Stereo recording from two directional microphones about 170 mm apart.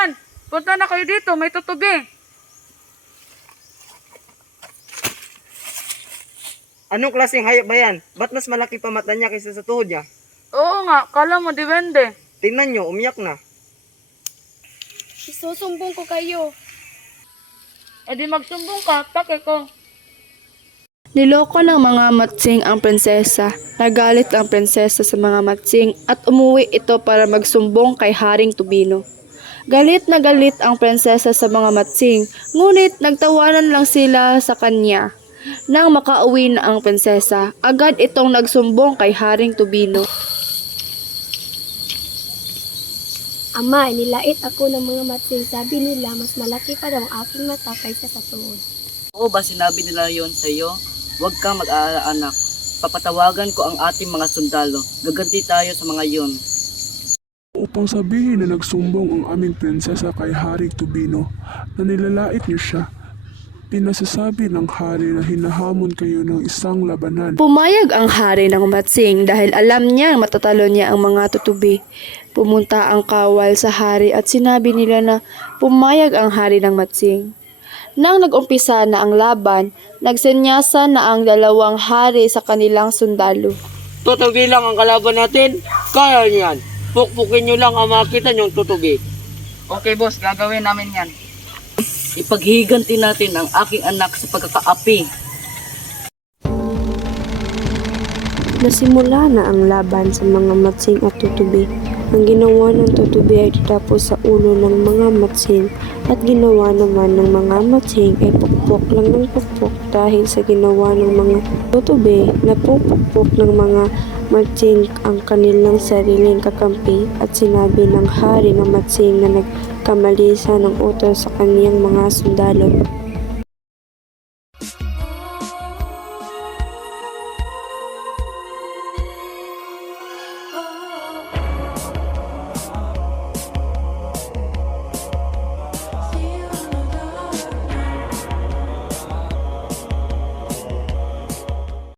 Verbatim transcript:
Punta na kayo dito, may tutubi. Anong klaseng hayop ba yan? Ba't mas malaki pa mata niya kaysa sa tuhod niya? Oo nga, kala mo depende. Tingnan nyo, umiyak na. Isusumbong ko kayo. E di magsumbong ka, take ko. Niloko ng mga matsing ang prinsesa. Nagalit ang prinsesa sa mga matsing at umuwi ito para magsumbong kay Haring Tubino. Galit na galit ang prinsesa sa mga matsing, ngunit nagtawanan lang sila sa kanya. Nang makauwi na ang prinsesa, agad itong nagsumbong kay Haring Tubino. Ama, nilait ako ng mga matsing. Sabi nila mas malaki pa daw ang aking mata kaysa sa tuhod. Oo ba sinabi nila yon sa iyo? Huwag kang mag-aalala anak. Papatawagan ko ang ating mga sundalo. Gaganti tayo sa mga yon. Upang sabihin na nagsumbong ang aming prinsesa kay Haring Tubino na nilalait niyo siya. Pinasasabi ng hari na hinahamon kayo ng isang labanan. Pumayag ang hari ng matsing dahil alam niya matatalo niya ang mga tutubi. Pumunta ang kawal sa hari at sinabi nila na pumayag ang hari ng matsing. Nang nag-umpisa na ang laban, nagsenyasa na ang dalawang hari sa kanilang sundalo. Tutubi lang ang kalaban natin, kaya niyan. Pukpukin nyo lang ang makita nyong tutubi. Okay boss, gagawin namin yan. Ipaghiganti natin ang aking anak sa pagkakaapi. Nasimula na ang laban sa mga matsing at tutubi. Ang ginawa ng tutubi ay tatapos sa ulo ng mga matsing at ginawa naman ng mga matsing ay pukpok lang ng pukpok dahil sa ginawa ng mga tutubi na pupukpok ng mga matsing ang kanilang sariling kakampi at sinabi ng hari ng matsing na nagkamali siya ng utos sa kaniyang mga sundalo.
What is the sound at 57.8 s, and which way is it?
Speech, 90° right.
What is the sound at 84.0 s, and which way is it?
Speech, 20° right (ahead or behind).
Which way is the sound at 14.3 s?
45° right (ahead or behind).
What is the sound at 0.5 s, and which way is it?
Speech, 5° right (ahead or behind).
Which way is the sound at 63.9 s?
90° right.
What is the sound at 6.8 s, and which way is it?
Speech, 50° right (ahead or behind).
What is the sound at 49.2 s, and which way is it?
Speech, 15° right (ahead or behind).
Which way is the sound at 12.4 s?
45° right (ahead or behind).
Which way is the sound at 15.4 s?
25° right (ahead or behind).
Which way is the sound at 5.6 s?
20° right (ahead or behind).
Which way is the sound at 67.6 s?
55° right (ahead or behind).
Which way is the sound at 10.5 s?
10° left (ahead or behind).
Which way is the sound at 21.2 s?
55° right (ahead or behind).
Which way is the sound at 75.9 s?
40° right (ahead or behind).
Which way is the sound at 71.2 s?
55° right (ahead or behind).